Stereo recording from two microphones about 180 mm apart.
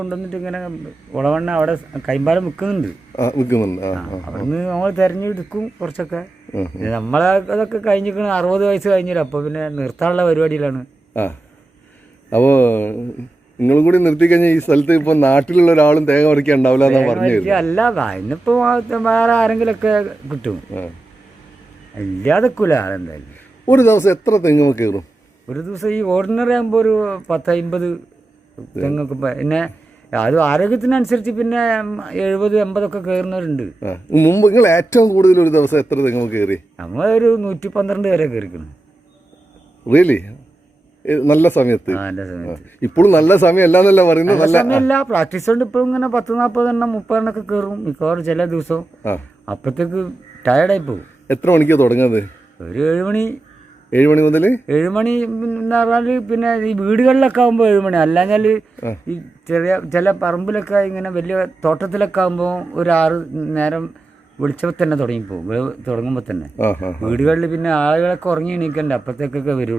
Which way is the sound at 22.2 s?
5° left (ahead or behind).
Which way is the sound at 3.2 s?
15° left (ahead or behind).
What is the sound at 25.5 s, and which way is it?
Speech, 5° left (ahead or behind).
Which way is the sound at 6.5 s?
10° left (ahead or behind).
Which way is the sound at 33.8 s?
10° left (ahead or behind).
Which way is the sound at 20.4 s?
5° left (ahead or behind).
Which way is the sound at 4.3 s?
Centre (ahead or behind).